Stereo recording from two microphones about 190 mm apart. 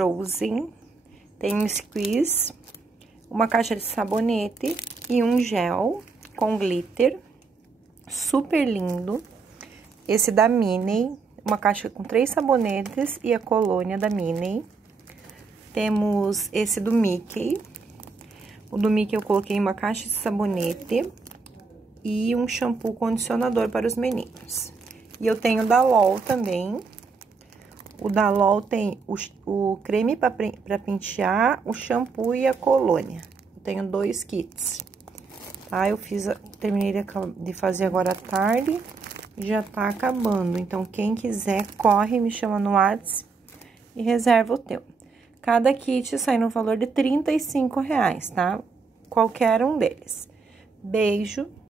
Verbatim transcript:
Frozen, tem um squeeze, uma caixa de sabonete e um gel com glitter, super lindo. Esse da Minnie, uma caixa com três sabonetes e a colônia da Minnie. Temos esse do Mickey. O do Mickey eu coloquei uma caixa de sabonete e um shampoo condicionador para os meninos. E eu tenho da LOL também. O da LOL tem o, o creme para pentear, o shampoo e a colônia. Eu tenho dois kits. Tá? Eu fiz, terminei de fazer agora à tarde e já tá acabando. Então, quem quiser, corre, me chama no WhatsApp e reserva o teu. Cada kit sai no valor de trinta e cinco reais, tá? Qualquer um deles. Beijo!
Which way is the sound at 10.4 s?
Centre (ahead or behind).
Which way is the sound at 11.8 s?
10° right (ahead or behind).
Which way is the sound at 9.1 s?
5° right (ahead or behind).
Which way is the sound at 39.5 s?
5° right (ahead or behind).